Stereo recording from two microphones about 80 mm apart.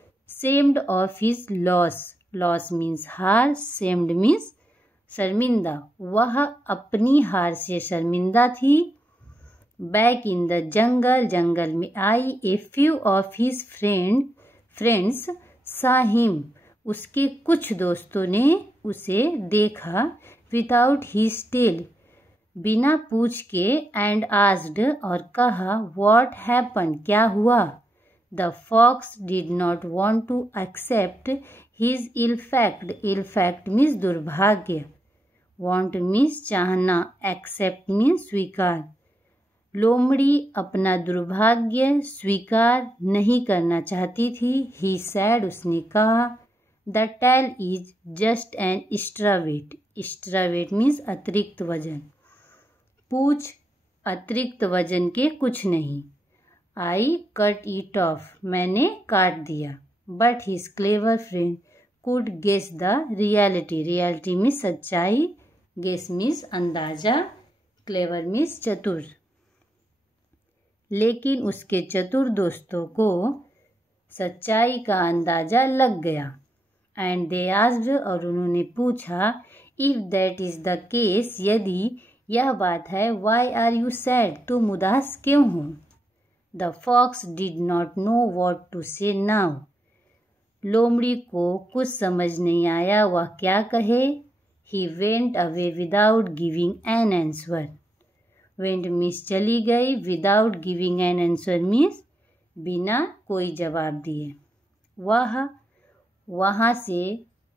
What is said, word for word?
shamed of his loss. Loss means हार, shamed means शर्मिंदा. वह अपनी हार से शर्मिंदा थी. Back in the jungle, जंगल में आई. A few of his friend friends saw him. उसके कुछ दोस्तों ने उसे देखा. Without his tail, बिना पूछ के. And asked, और कहा, what happened, क्या हुआ. The fox did not want to accept his ill fact. Ill fact means दुर्भाग्य. Want means चाहना. Accept means स्वीकार. लोमड़ी अपना दुर्भाग्य स्वीकार नहीं करना चाहती थी. He said, उसने कहा, The tail is just an extra weight. Extra weight means अतिरिक्त वजन. पूछ अतिरिक्त वजन के कुछ नहीं. I cut it off. मैंने काट दिया. But his clever friend could guess the reality. Reality means सच्चाई. Guess means अंदाजा. Clever means चतुर. लेकिन उसके चतुर दोस्तों को सच्चाई का अंदाजा लग गया. And they asked, और उन्होंने पूछा, If that is the case, यदि यह बात है, Why are you sad? तुम उदास क्यों हो. The fox did not know what to say now. लोमड़ी को कुछ समझ नहीं आया वह क्या कहे. He went away without giving an answer. Went means चली गई. Without giving an answer means बिना कोई जवाब दिए. वह वहाँ से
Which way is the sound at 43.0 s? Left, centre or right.
Left.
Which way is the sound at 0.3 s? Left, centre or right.
Left.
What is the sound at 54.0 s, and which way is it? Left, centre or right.
A woman's voice, left.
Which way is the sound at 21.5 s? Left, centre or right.
Left.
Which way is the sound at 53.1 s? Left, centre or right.
Left.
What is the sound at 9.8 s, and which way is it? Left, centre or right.
A woman's voice, left.